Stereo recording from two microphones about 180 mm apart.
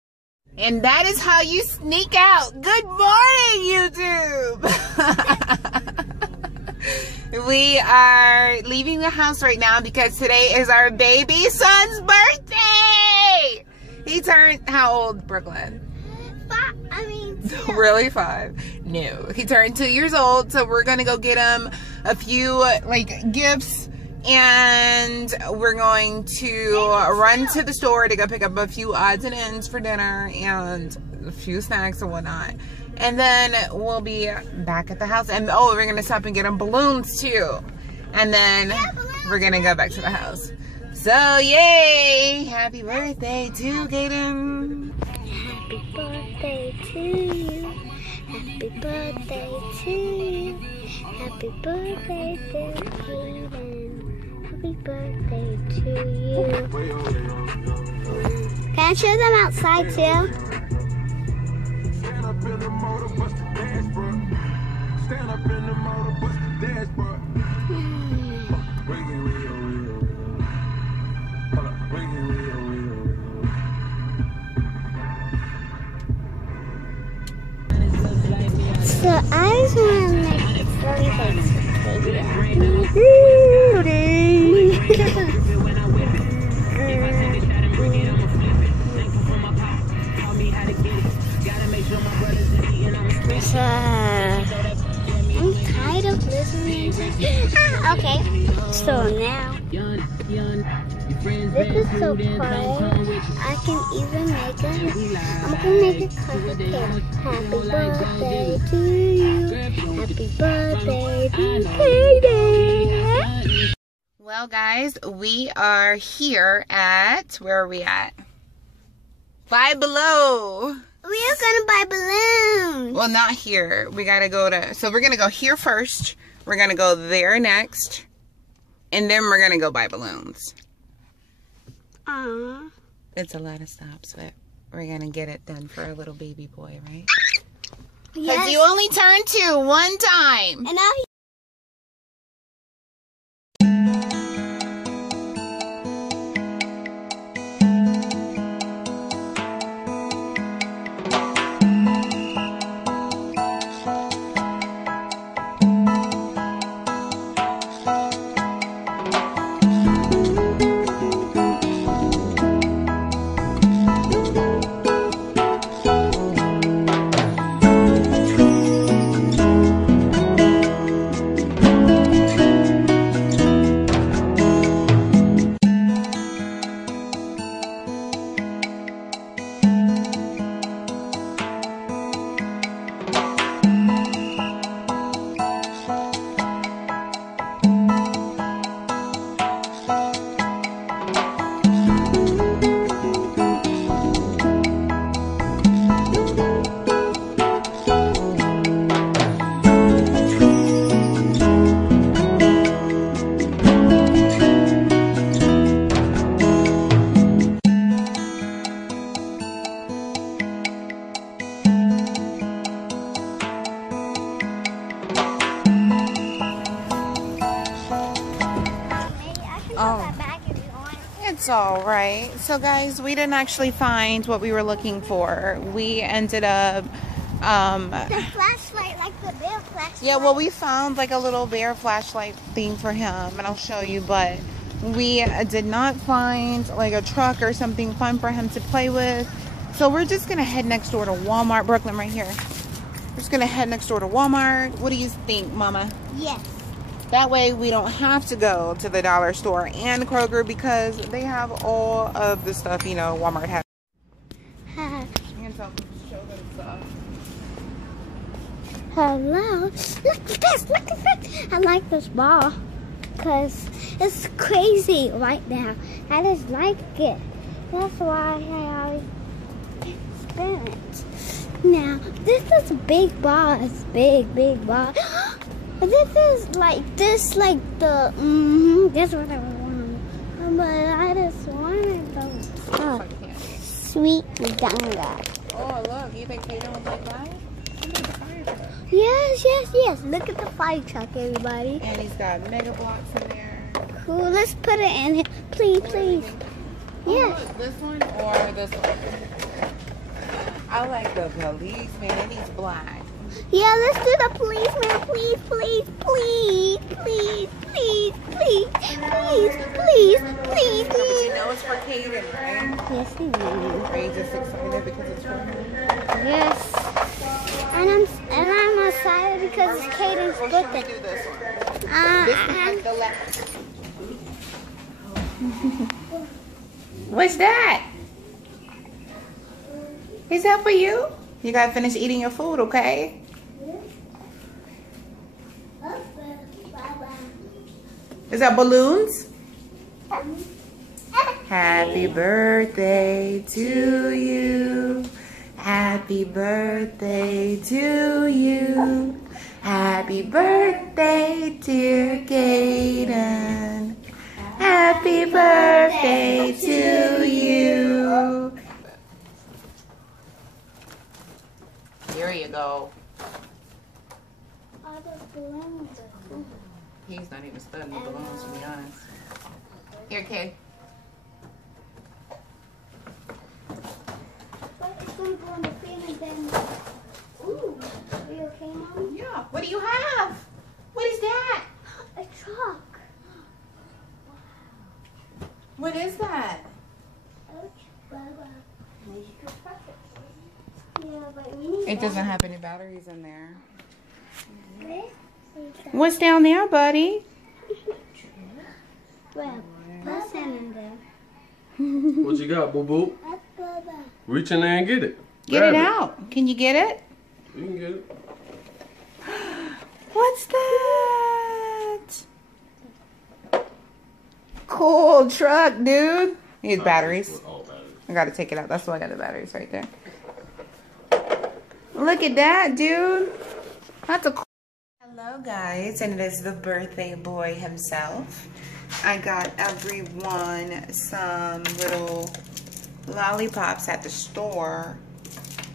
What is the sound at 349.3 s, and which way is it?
Female singing, 5° right (ahead or behind).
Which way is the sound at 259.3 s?
65° left (ahead or behind).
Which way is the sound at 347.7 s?
10° right (ahead or behind).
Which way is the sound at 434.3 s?
Centre (ahead or behind).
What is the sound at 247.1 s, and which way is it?
Speech, 30° left (ahead or behind).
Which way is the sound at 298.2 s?
45° right (ahead or behind).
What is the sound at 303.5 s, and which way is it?
A child's voice, 20° right (ahead or behind).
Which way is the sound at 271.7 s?
65° left (ahead or behind).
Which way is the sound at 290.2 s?
5° left (ahead or behind).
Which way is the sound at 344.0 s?
10° right (ahead or behind).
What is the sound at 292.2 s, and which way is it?
Speech, 55° right (ahead or behind).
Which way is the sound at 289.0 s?
35° right (ahead or behind).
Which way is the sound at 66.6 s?
10° left (ahead or behind).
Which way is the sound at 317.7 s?
65° right (ahead or behind).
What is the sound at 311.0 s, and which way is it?
A child's voice, 25° right (ahead or behind).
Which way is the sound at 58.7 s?
35° right (ahead or behind).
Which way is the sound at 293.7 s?
45° right (ahead or behind).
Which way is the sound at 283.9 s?
20° right (ahead or behind).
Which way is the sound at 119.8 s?
10° right (ahead or behind).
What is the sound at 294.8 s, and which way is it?
Speech, 30° right (ahead or behind).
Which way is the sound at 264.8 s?
60° left (ahead or behind).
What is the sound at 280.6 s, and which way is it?
A child's voice, 70° left (ahead or behind).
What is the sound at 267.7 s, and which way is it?
A child's voice, 25° left (ahead or behind).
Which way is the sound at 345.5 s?
5° right (ahead or behind).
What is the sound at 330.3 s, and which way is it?
A woman's voice, centre (ahead or behind).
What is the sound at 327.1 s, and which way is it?
A woman's voice, centre (ahead or behind).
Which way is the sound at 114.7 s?
20° right (ahead or behind).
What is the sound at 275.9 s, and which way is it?
A child's voice, 70° left (ahead or behind).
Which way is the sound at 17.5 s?
25° right (ahead or behind).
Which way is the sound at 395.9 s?
5° right (ahead or behind).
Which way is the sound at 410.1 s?
5° left (ahead or behind).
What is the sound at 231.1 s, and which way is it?
Speech, centre (ahead or behind).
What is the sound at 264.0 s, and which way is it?
Speech, 45° left (ahead or behind).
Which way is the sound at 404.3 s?
Centre (ahead or behind).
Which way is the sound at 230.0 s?
30° left (ahead or behind).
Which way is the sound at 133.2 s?
30° right (ahead or behind).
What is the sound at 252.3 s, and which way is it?
Speech, 5° left (ahead or behind).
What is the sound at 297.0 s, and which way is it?
Speech, 55° right (ahead or behind).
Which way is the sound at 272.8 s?
55° left (ahead or behind).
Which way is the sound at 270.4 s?
20° left (ahead or behind).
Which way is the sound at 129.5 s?
20° right (ahead or behind).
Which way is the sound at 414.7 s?
20° right (ahead or behind).